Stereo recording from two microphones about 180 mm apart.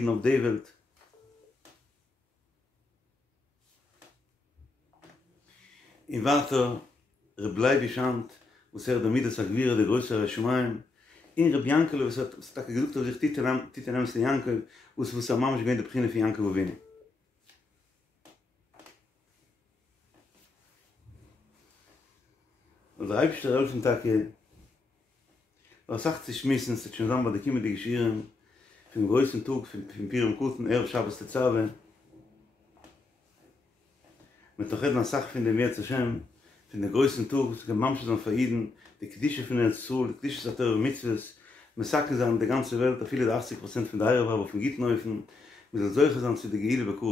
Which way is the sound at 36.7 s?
Centre (ahead or behind).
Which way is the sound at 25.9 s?
5° left (ahead or behind).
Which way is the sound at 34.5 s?
5° left (ahead or behind).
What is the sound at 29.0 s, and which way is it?
Speech, 10° left (ahead or behind).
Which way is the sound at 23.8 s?
15° left (ahead or behind).